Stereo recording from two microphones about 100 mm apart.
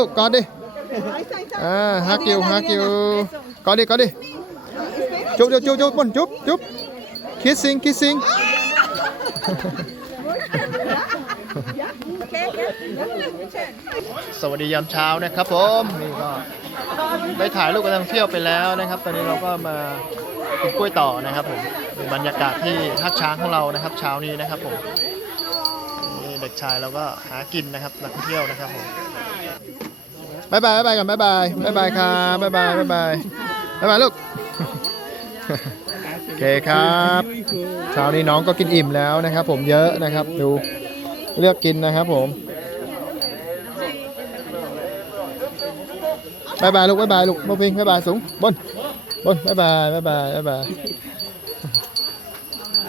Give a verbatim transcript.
có đi. À, Hà Kiều, Hà Kiều. Có đi, có đi. Chụp, chụp, chụp, chụp, chụp, chụp. Kissing, kissing.สวัสดียามเช้านะครับผมนี่ก็ได้ถ่ายรูปกับนักท่องเที่ยวไปแล้วนะครับตอนนี้เราก็มากินกล้วยต่อนะครับผมบรรยากาศที่ท่าช้างของเรานะครับเช้านี้นะครับผมนี่เด็กชายเราก็หากินนะครับนักท่องเที่ยวนะครับผมบายบายบายบายกันบายบายบายบายครับบายบายบายบายบายบายลูกโอเคครับเช้านี้น้องก็กินอิ่มแล้วนะครับผมเยอะนะครับดูเลือกกินนะครับผมบายบายลูกบายบายลูกโมพิงบายบายสูงบนบนบายบายบายบายบายบาย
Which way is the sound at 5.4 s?
30° left (ahead or behind).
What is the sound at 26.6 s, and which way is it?
Speech, 5° left (ahead or behind).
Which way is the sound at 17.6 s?
Centre (ahead or behind).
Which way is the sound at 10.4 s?
15° left (ahead or behind).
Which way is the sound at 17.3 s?
Centre (ahead or behind).